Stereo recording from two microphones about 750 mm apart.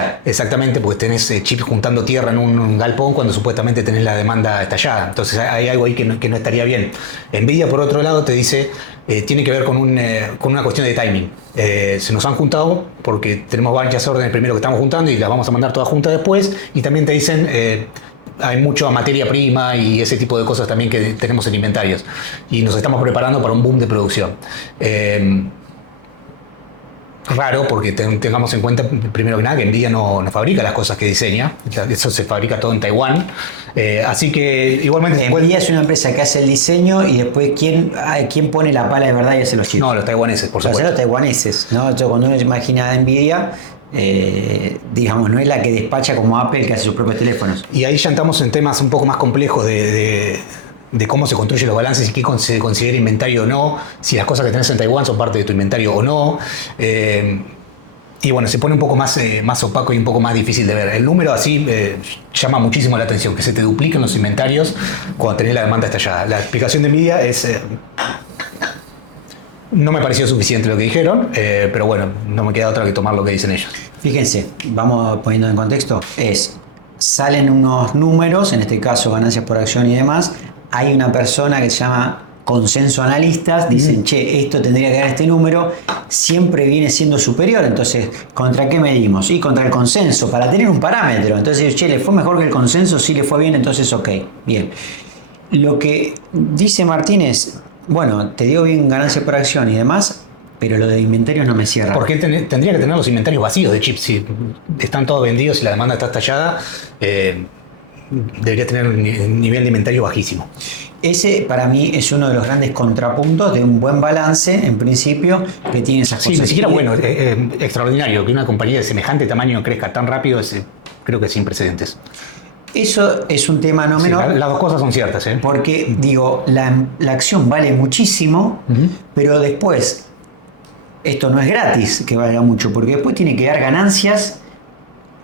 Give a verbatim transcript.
Exactamente, porque tenés eh, chips juntando tierra en un, un galpón cuando supuestamente tenés la demanda estallada. Entonces hay algo ahí que no, que no estaría bien. Nvidia, por otro lado, te dice, eh, tiene que ver con, un, eh, con una cuestión de timing. Eh, se nos han juntado porque tenemos varias órdenes primero que estamos juntando y las vamos a mandar todas juntas después. Y también te dicen... Eh, hay mucha materia prima y ese tipo de cosas también que tenemos en inventarios. Y nos estamos preparando para un boom de producción. Eh, raro, porque ten, tengamos en cuenta, primero que nada, que Nvidia no, no fabrica las cosas que diseña. Eso se fabrica todo en Taiwán. Eh, así que igualmente... Nvidia es una empresa que hace el diseño y después ¿quién, ¿quién pone la pala de verdad y hace los chips? No, los taiwaneses, por supuesto. Los taiwaneses, ¿no? Yo, cuando uno imagina a Nvidia... Eh, digamos, no es la que despacha como Apple, que hace sus propios teléfonos. Y ahí ya entramos en temas un poco más complejos de, de, de cómo se construyen los balances y qué se considera inventario o no, si las cosas que tenés en Taiwán son parte de tu inventario o no. Eh, y bueno, se pone un poco más, eh, más opaco y un poco más difícil de ver. El número así eh, llama muchísimo la atención, que se te dupliquen los inventarios cuando tenés la demanda estallada. La explicación de Nvidia es... Eh, No me pareció suficiente lo que dijeron, eh, pero bueno, no me queda otra que tomar lo que dicen ellos. Fíjense, vamos poniendo en contexto, es, salen unos números, en este caso ganancias por acción y demás, hay una persona que se llama consenso analistas, dicen, mm. che, esto tendría que dar este número, siempre viene siendo superior, entonces, ¿contra qué medimos? Y contra el consenso, para tener un parámetro, entonces, che, ¿le fue mejor que el consenso? Sí, le fue bien, entonces, ok, bien. Lo que dice Martínez... Bueno, te dio bien ganancia por acción y demás, pero lo de inventarios no me cierra. Porque ten, tendría que tener los inventarios vacíos de chips. Si están todos vendidos y la demanda está estallada, eh, debería tener un nivel de inventario bajísimo. Ese para mí es uno de los grandes contrapuntos de un buen balance, en principio, que tiene esas cosas. Sí, ni siquiera bueno, es, es extraordinario que una compañía de semejante tamaño crezca tan rápido, es, creo que sin precedentes. Eso es un tema no menor. Sí, la, las dos cosas son ciertas, ¿eh? Porque, digo, la, la acción vale muchísimo, uh-huh. pero después, esto no es gratis que valga mucho, porque después tiene que dar ganancias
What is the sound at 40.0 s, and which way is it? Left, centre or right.
Speech, left.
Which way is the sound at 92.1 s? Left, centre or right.
Right.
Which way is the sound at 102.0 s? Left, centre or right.
Left.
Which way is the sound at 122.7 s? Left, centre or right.
Right.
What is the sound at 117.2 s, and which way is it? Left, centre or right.
Speech, left.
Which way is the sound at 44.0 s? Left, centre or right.
Right.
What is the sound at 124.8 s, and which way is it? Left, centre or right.
Speech, left.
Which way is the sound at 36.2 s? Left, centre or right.
Right.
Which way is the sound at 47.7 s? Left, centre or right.
Left.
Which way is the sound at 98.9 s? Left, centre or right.
Right.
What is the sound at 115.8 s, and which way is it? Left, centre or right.
Speech, right.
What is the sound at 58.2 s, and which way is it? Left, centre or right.
Speech, left.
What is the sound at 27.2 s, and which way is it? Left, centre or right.
Speech, left.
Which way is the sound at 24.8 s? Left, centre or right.
Left.